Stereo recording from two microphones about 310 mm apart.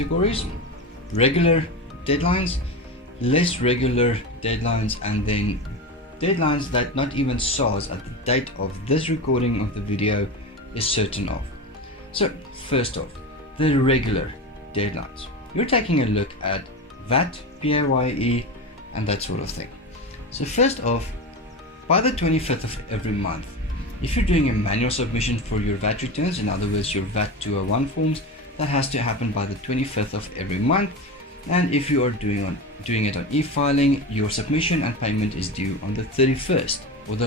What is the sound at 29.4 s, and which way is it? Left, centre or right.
Speech, left.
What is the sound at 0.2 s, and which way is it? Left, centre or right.
Speech, centre.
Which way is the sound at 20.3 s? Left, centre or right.
Left.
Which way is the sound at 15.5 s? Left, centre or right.
Centre.